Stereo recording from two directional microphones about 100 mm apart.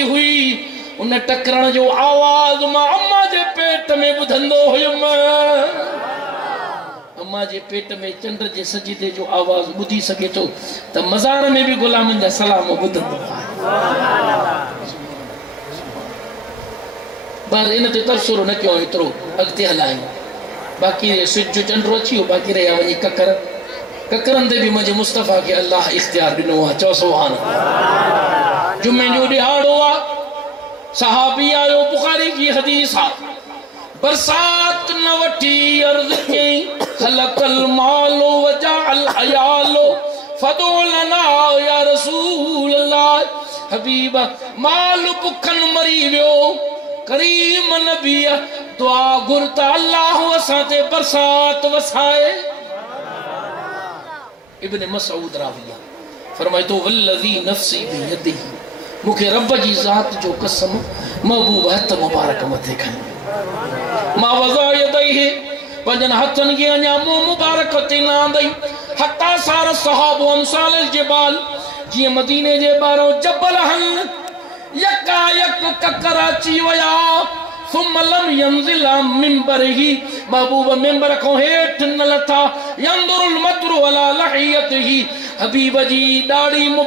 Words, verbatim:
हुई उन टकरण जो आवाज मां अम्मा जे पेट में बुधंदो हुयम। अम्मा जे पेट में चंद्र जे सजदे जो आवाज बुधी सके तो त मज़ार में भी गुलामन जा सलाम बुधंदो। बार इन ते तबसरो न क्यों इतरो अगते हलाए बाकी सिज चंद्र अची बाकी रहा वही ककर ककरन दे भी मुझे मुस्तफा के अल्लाह इख्तियार दिनो आ। चो सुभान अल्लाह। जुमे जो दिहाड़ो आ सहाबी आयो बुखारी की हदीस आ बरसात न वठी अर्ज के खलकल मालो वजाल अयालो फदो लना या रसूल अल्लाह। हबीब माल बुखन मरी वियो करीम नबी दुआ गुरता अल्लाह असां ते बरसात वसाए। इब्ने मसऊद राविया फरमाए तो वल्लज़ी नफ्सी बियदिही मुखे रब जी जात जो कसम महबूब हथ मुबारक मथे खयो मा वज़ा यदैहि पंजन हथन के अञा मुंह मुबारक ते ना दई हता सार सहाबो अमसाल जिबाल जी मदीने जे बारो जबल हन यका यक ककराची वया सुम लम यंजिल मिंबरही महबूब मिंबर को हेठ न लथा यंदुरुल मतरु अला लहियतिही हबीब जी दाढ़ी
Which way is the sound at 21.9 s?
40° right (ahead or behind).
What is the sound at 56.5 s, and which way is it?
Speech, 40° right (ahead or behind).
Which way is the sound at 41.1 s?
40° right (ahead or behind).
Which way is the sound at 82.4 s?
40° right (ahead or behind).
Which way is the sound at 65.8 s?
45° right (ahead or behind).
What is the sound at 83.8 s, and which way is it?
Speech, 35° right (ahead or behind).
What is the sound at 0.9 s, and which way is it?
A man's voice, 40° right (ahead or behind).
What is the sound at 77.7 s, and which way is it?
Speech, 40° right (ahead or behind).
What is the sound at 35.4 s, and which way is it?
Speech, 35° right (ahead or behind).